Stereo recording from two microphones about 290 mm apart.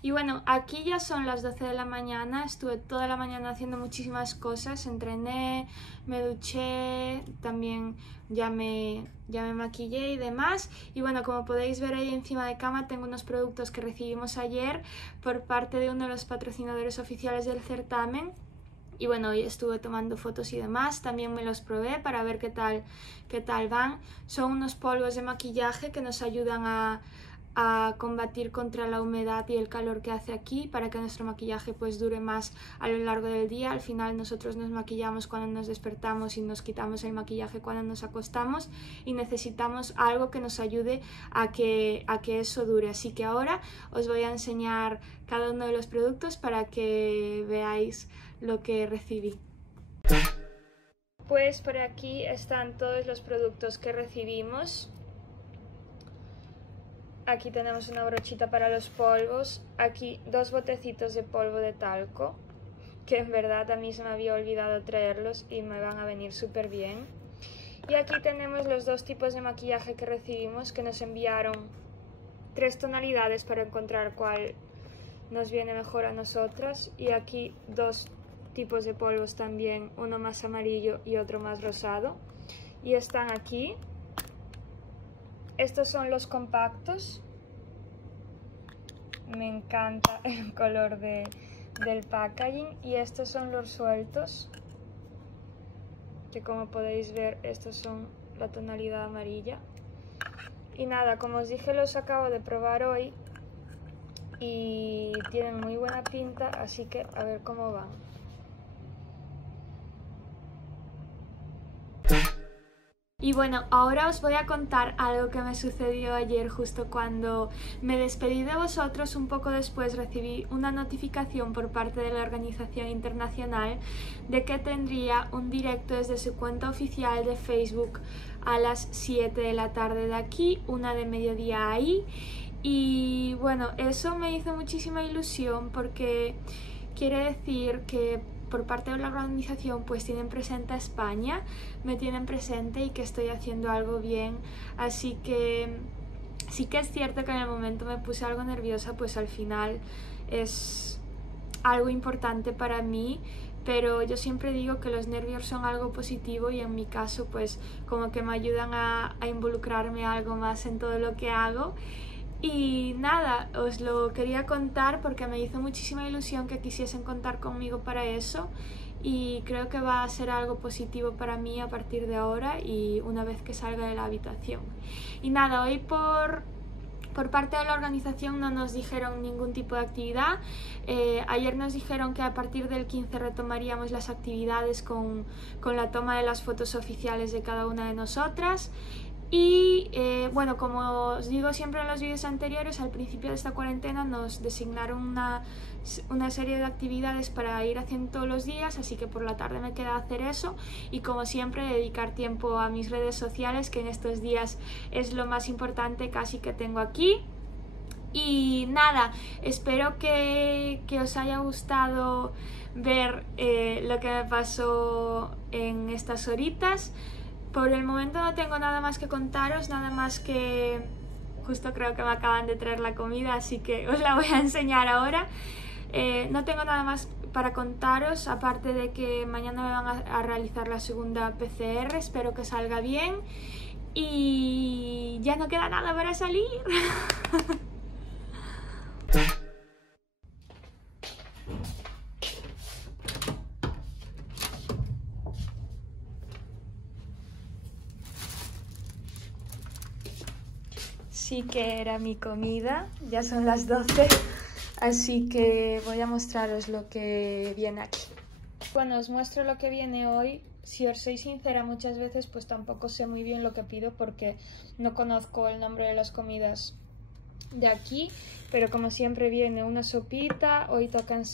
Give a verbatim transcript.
Y bueno, aquí ya son las doce de la mañana, estuve toda la mañana haciendo muchísimas cosas, entrené, me duché, también ya me, ya me maquillé y demás. Y bueno, como podéis ver ahí encima de cama tengo unos productos que recibimos ayer por parte de uno de los patrocinadores oficiales del certamen. Y bueno, hoy estuve tomando fotos y demás, también me los probé para ver qué tal, qué tal van. Son unos polvos de maquillaje que nos ayudan a, a combatir contra la humedad y el calor que hace aquí, para que nuestro maquillaje pues dure más a lo largo del día. Al final nosotros nos maquillamos cuando nos despertamos y nos quitamos el maquillaje cuando nos acostamos, y necesitamos algo que nos ayude a que, a que eso dure. Así que ahora os voy a enseñar cada uno de los productos para que veáis lo que recibí. Pues por aquí están todos los productos que recibimos. Aquí tenemos una brochita para los polvos, aquí dos botecitos de polvo de talco, que en verdad a mí se me había olvidado traerlos y me van a venir súper bien. Y aquí tenemos los dos tipos de maquillaje que recibimos, que nos enviaron tres tonalidades para encontrar cuál nos viene mejor a nosotras. Y aquí dos tipos de polvos también, uno más amarillo y otro más rosado, y están aquí. Estos son los compactos, me encanta el color de, del packaging, y estos son los sueltos, que como podéis ver estos son la tonalidad amarilla. Y nada, como os dije, los acabo de probar hoy y tienen muy buena pinta, así que a ver cómo van. Y bueno, ahora os voy a contar algo que me sucedió ayer justo cuando me despedí de vosotros. Un poco después recibí una notificación por parte de la organización internacional de que tendría un directo desde su cuenta oficial de Facebook a las siete de la tarde de aquí, una de mediodía ahí. Y bueno, eso me hizo muchísima ilusión porque quiere decir que por parte de la organización pues tienen presente a España, me tienen presente y que estoy haciendo algo bien. Así que sí que es cierto que en el momento me puse algo nerviosa, pues al final es algo importante para mí, pero yo siempre digo que los nervios son algo positivo, y en mi caso pues como que me ayudan a, a involucrarme algo más en todo lo que hago. Y nada, os lo quería contar porque me hizo muchísima ilusión que quisiesen contar conmigo para eso, y creo que va a ser algo positivo para mí a partir de ahora y una vez que salga de la habitación. Y nada, hoy por, por parte de la organización no nos dijeron ningún tipo de actividad. Eh, ayer nos dijeron que a partir del quince retomaríamos las actividades con, con la toma de las fotos oficiales de cada una de nosotras. Y eh, bueno, como os digo siempre en los vídeos anteriores, al principio de esta cuarentena nos designaron una, una serie de actividades para ir haciendo todos los días, así que por la tarde me queda hacer eso, y como siempre dedicar tiempo a mis redes sociales, que en estos días es lo más importante casi que tengo aquí. Y nada, espero que, que os haya gustado ver eh, lo que me pasó en estas horitas. Por el momento no tengo nada más que contaros, nada más que justo creo que me acaban de traer la comida, así que os la voy a enseñar ahora. Eh, no tengo nada más para contaros, aparte de que mañana me van a, a realizar la segunda P C R, espero que salga bien y ya no queda nada para salir. Sí que era mi comida, ya son las doce, así que voy a mostraros lo que viene aquí. Bueno, os muestro lo que viene hoy. Si os soy sincera, muchas veces pues tampoco sé muy bien lo que pido porque no conozco el nombre de las comidas de aquí, pero como siempre viene una sopita, hoy toca ensalada.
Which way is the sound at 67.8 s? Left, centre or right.
Centre.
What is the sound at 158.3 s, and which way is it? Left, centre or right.
A woman's voice, centre.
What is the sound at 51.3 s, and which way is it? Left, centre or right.
A woman's voice, centre.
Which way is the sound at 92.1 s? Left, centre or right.
Centre.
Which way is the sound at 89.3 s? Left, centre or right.
Centre.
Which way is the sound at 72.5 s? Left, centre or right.
Centre.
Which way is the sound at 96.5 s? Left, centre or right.
Centre.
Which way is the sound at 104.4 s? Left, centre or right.
Centre.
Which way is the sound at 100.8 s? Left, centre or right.
Centre.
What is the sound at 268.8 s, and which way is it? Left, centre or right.
A woman's voice, centre.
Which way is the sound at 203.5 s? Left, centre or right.
Centre.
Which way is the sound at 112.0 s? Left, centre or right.
Centre.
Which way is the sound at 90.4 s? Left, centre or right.
Centre.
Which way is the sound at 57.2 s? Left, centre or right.
Centre.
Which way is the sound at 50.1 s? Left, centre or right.
Centre.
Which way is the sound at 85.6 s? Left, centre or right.
Centre.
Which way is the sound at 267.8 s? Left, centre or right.
Centre.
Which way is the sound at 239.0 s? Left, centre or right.
Centre.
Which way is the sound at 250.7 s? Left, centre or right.
Centre.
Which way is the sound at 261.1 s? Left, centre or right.
Centre.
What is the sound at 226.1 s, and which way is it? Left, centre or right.
A woman's voice, centre.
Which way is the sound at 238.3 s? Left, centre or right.
Centre.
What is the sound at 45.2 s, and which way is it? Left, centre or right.
Speech, centre.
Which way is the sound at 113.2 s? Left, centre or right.
Centre.